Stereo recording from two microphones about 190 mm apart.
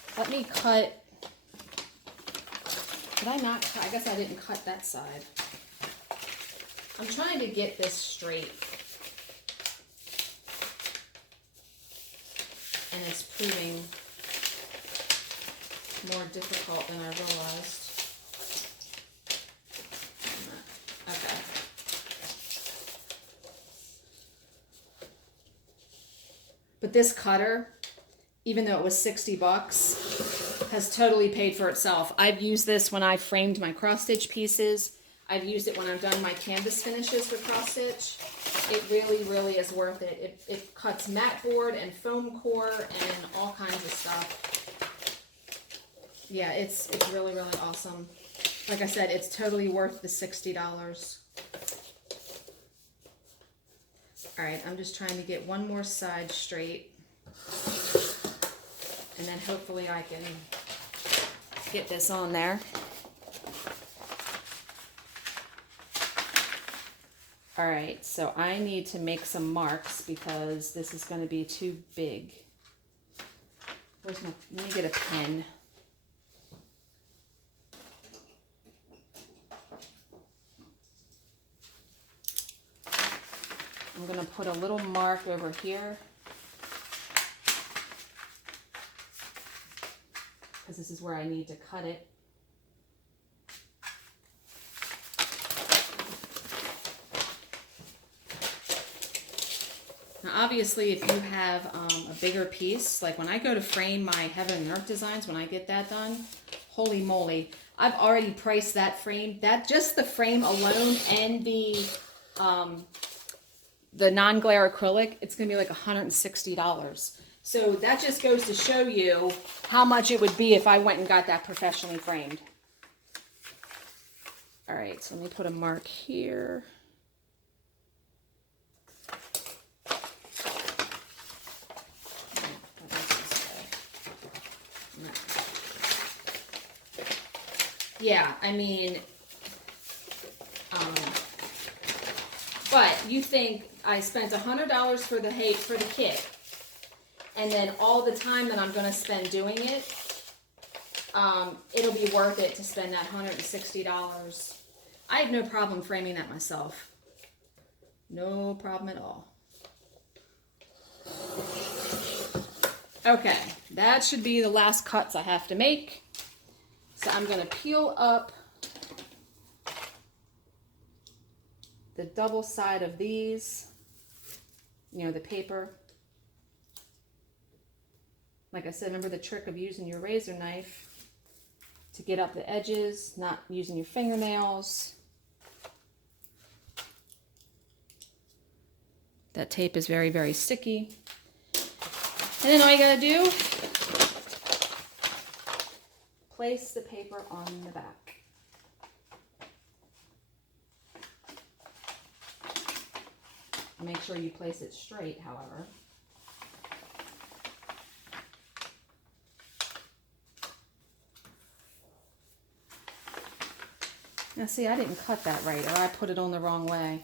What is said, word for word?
Let me cut. Did I not cut? I guess I didn't cut that side. I'm trying to get this straight. And it's proving more difficult than I realized. Okay. But this cutter, even though it was sixty bucks, has totally paid for itself. I've used this when I framed my cross stitch pieces. I've used it when I've done my canvas finishes for cross stitch. It really, really is worth it. It, it cuts mat board and foam core and all kinds of stuff. Yeah, it's, it's really, really awesome. Like I said, it's totally worth the sixty dollars. All right, I'm just trying to get one more side straight. And then hopefully I can get this on there. All right, so I need to make some marks because this is going to be too big. Where's my, let me get a pen. I'm going to put a little mark over here because this is where I need to cut it. Now, obviously, if you have um, a bigger piece, like when I go to frame my Heaven and Earth designs, when I get that done, holy moly, I've already priced that frame. That just the frame alone and the um, the non-glare acrylic, it's going to be like one hundred sixty dollars. So that just goes to show you how much it would be if I went and got that professionally framed. All right, so let me put a mark here. Yeah, I mean, um, but you think I spent one hundred dollars for the hay for the kit, and then all the time that I'm going to spend doing it, um, it'll be worth it to spend that one hundred sixty dollars. I have no problem framing that myself. No problem at all. Okay, that should be the last cuts I have to make. So I'm going to peel up the double side of these, you know, the paper. Like I said, remember the trick of using your razor knife to get up the edges, not using your fingernails. That tape is very, very sticky. And then all you got to do, place the paper on the back. Make sure you place it straight, however. Now see, I didn't cut that right, or I put it on the wrong way.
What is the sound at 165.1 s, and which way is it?
Speech, 35° right (ahead or behind).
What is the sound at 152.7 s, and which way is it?
A woman's voice, 70° left (ahead or behind).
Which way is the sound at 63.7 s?
5° right (ahead or behind).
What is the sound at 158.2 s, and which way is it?
A woman's voice, 70° left (ahead or behind).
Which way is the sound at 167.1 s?
60° right (ahead or behind).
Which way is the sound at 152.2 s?
60° left (ahead or behind).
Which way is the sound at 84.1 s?
25° right (ahead or behind).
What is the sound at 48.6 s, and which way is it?
Speech, 70° left (ahead or behind).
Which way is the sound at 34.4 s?
5° left (ahead or behind).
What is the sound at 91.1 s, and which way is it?
A woman's voice, 20° right (ahead or behind).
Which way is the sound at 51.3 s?
35° left (ahead or behind).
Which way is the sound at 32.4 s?
20° left (ahead or behind).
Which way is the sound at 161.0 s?
25° left (ahead or behind).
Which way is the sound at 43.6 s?
70° left (ahead or behind).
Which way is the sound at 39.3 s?
65° left (ahead or behind).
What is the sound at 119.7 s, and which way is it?
Speech, 20° left (ahead or behind).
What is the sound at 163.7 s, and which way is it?
Speech, 65° left (ahead or behind).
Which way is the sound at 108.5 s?
70° left (ahead or behind).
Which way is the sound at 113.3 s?
65° left (ahead or behind).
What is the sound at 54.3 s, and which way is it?
Speech, 70° left (ahead or behind).